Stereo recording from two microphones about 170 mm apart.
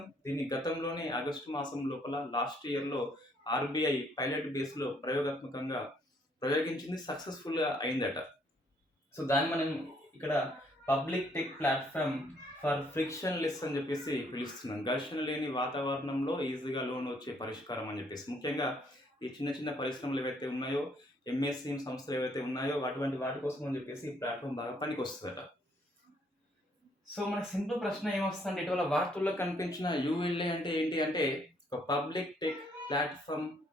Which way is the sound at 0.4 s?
20° left (ahead or behind).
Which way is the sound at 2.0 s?
25° left (ahead or behind).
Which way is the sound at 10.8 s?
10° left (ahead or behind).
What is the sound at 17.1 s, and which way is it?
Speech, 25° left (ahead or behind).